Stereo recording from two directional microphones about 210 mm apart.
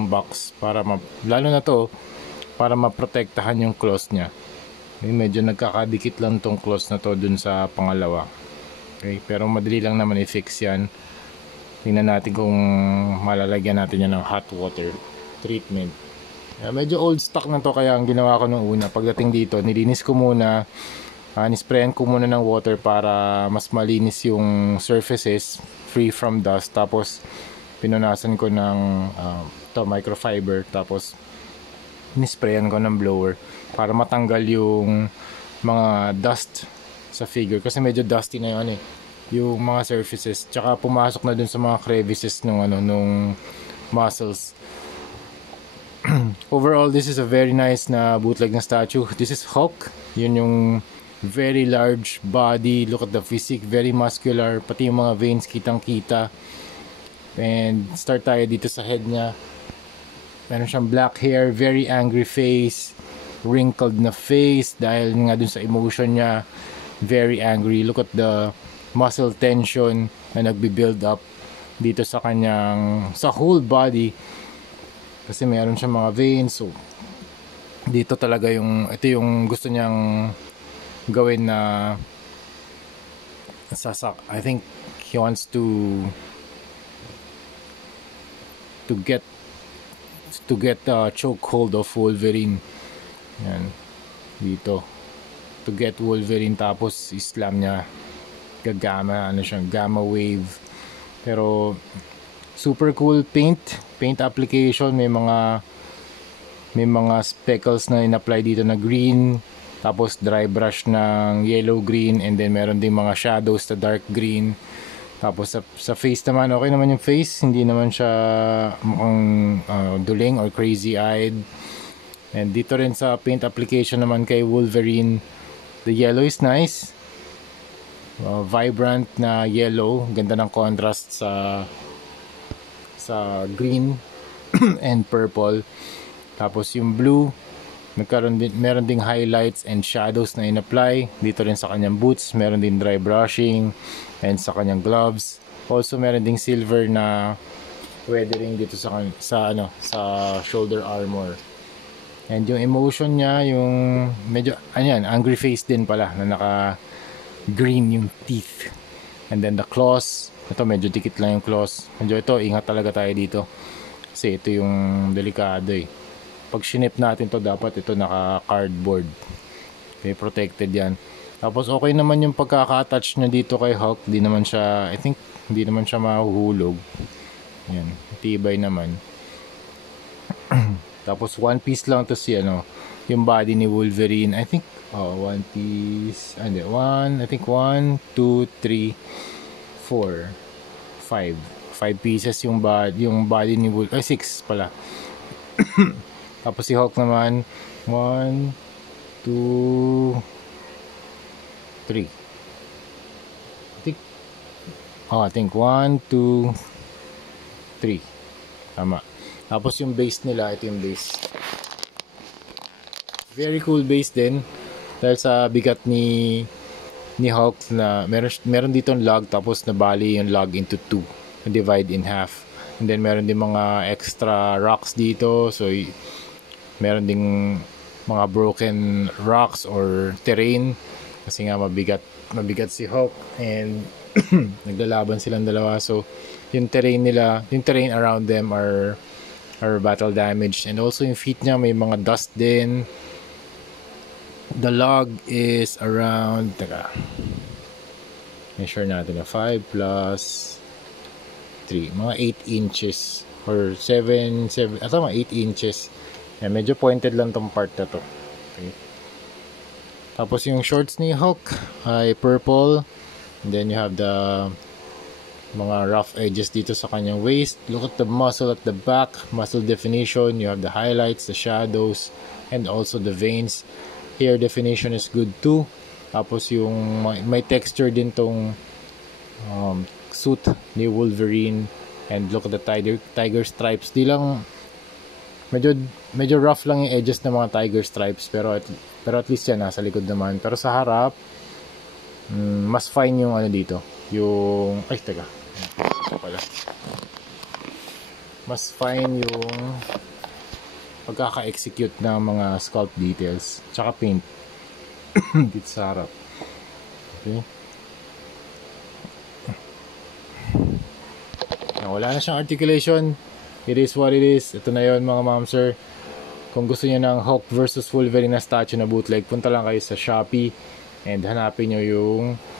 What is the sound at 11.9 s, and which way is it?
Speech, 50° left (ahead or behind).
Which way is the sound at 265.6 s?
35° left (ahead or behind).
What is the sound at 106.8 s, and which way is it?
Speech, 50° left (ahead or behind).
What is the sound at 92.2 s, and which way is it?
Speech, 45° left (ahead or behind).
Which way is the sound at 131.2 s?
25° left (ahead or behind).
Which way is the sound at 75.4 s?
45° left (ahead or behind).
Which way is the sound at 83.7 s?
45° left (ahead or behind).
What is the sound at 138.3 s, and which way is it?
Speech, 50° left (ahead or behind).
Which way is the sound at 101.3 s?
50° left (ahead or behind).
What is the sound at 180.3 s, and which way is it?
Music, 45° left (ahead or behind).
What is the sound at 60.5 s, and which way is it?
Speech, 45° left (ahead or behind).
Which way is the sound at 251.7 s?
30° left (ahead or behind).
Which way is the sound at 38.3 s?
25° left (ahead or behind).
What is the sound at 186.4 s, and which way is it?
Speech, 50° left (ahead or behind).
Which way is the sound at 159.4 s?
45° left (ahead or behind).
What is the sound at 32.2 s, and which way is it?
Speech, 50° left (ahead or behind).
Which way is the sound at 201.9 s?
45° left (ahead or behind).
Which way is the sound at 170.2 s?
45° left (ahead or behind).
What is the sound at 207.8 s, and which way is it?
Speech, 45° left (ahead or behind).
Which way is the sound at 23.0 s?
45° left (ahead or behind).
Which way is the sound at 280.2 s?
30° left (ahead or behind).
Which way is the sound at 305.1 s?
55° left (ahead or behind).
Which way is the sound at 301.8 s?
45° left (ahead or behind).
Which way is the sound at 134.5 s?
50° left (ahead or behind).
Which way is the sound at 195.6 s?
55° left (ahead or behind).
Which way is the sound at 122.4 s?
45° left (ahead or behind).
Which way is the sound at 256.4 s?
5° left (ahead or behind).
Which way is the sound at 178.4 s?
45° left (ahead or behind).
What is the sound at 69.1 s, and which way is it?
Speech, 45° left (ahead or behind).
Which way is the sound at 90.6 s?
45° left (ahead or behind).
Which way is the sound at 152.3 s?
50° left (ahead or behind).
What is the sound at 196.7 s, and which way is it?
Speech, 45° left (ahead or behind).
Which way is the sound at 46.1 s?
45° left (ahead or behind).